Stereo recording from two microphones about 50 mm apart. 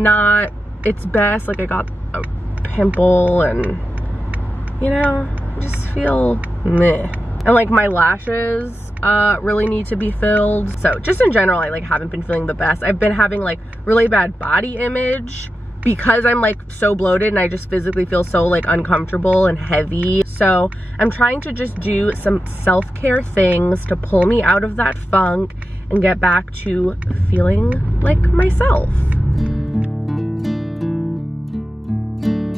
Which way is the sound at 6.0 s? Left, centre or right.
Left.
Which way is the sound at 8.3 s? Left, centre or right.
Centre.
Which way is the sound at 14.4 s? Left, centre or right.
Left.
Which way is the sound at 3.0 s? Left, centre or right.
Left.